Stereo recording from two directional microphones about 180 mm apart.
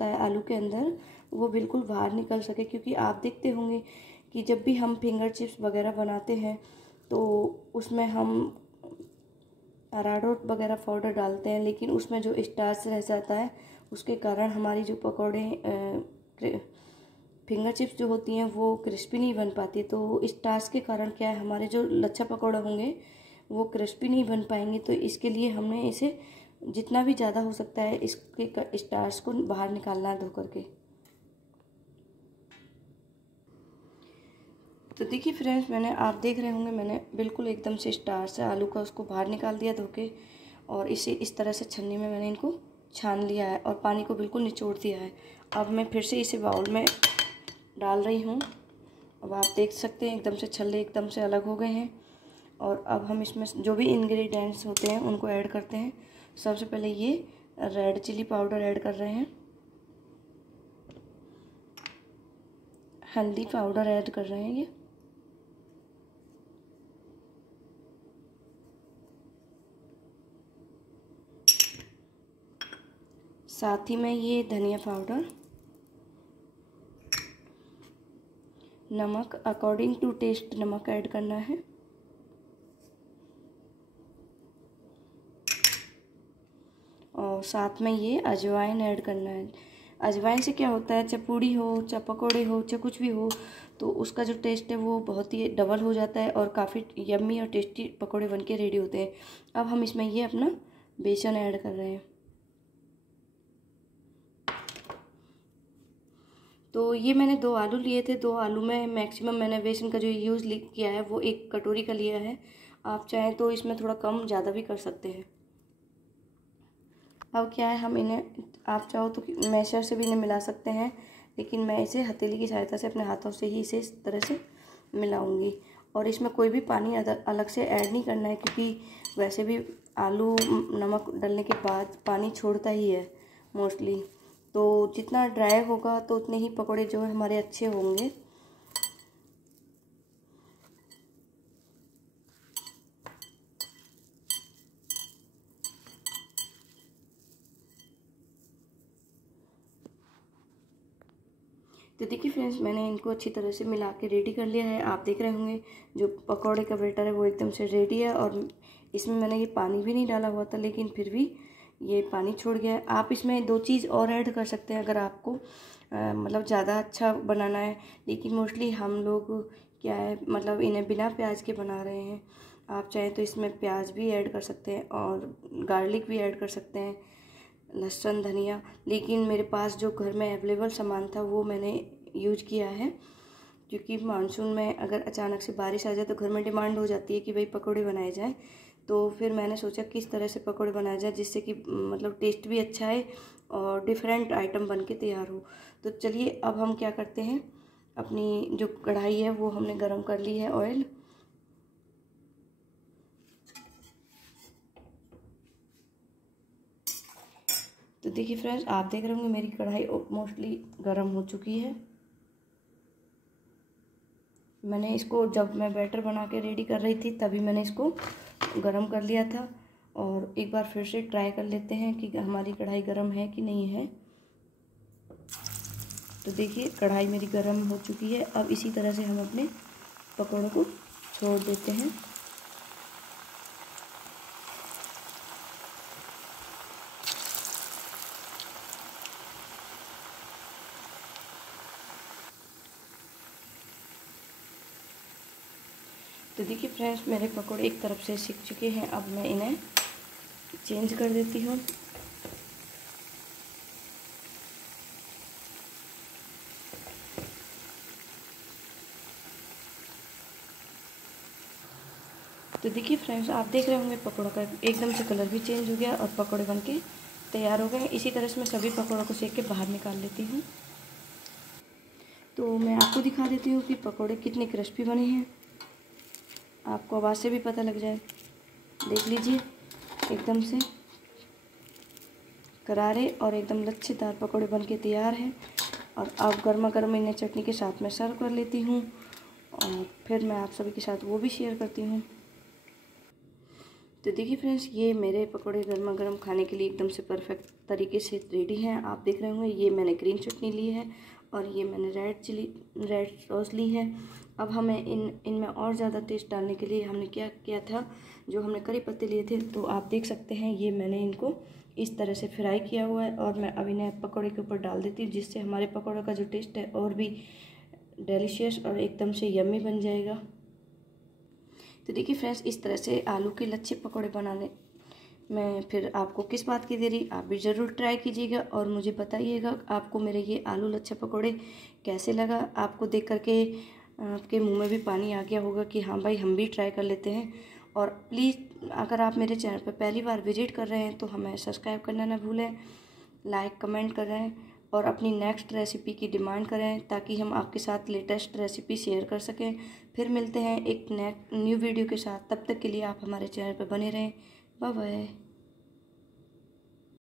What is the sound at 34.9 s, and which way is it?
Speech, centre (ahead or behind).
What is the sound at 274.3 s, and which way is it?
Speech, centre (ahead or behind).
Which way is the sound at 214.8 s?
20° left (ahead or behind).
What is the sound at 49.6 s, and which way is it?
A woman's voice, centre (ahead or behind).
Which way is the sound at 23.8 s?
35° left (ahead or behind).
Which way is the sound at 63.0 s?
Centre (ahead or behind).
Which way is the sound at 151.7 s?
10° left (ahead or behind).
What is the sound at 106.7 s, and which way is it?
Speech, 5° left (ahead or behind).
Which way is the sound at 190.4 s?
5° left (ahead or behind).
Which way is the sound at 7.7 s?
35° left (ahead or behind).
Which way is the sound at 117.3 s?
20° left (ahead or behind).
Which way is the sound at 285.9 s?
5° left (ahead or behind).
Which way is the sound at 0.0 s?
35° left (ahead or behind).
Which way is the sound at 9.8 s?
35° left (ahead or behind).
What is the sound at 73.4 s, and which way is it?
Speech, centre (ahead or behind).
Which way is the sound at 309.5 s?
Centre (ahead or behind).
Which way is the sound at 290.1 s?
5° left (ahead or behind).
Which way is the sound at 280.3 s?
5° left (ahead or behind).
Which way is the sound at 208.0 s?
Centre (ahead or behind).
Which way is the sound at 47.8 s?
Centre (ahead or behind).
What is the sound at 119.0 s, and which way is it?
A woman's voice, 15° left (ahead or behind).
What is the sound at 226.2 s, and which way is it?
Speech, 45° left (ahead or behind).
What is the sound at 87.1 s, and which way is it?
Speech, centre (ahead or behind).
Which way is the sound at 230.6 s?
50° left (ahead or behind).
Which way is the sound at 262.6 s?
Centre (ahead or behind).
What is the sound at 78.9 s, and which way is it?
Speech, centre (ahead or behind).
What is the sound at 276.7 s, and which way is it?
Speech, 10° left (ahead or behind).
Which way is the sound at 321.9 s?
Centre (ahead or behind).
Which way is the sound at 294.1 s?
Centre (ahead or behind).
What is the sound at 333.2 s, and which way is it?
Speech, centre (ahead or behind).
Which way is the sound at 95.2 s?
5° right (ahead or behind).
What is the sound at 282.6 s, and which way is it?
Speech, 5° left (ahead or behind).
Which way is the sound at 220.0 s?
20° left (ahead or behind).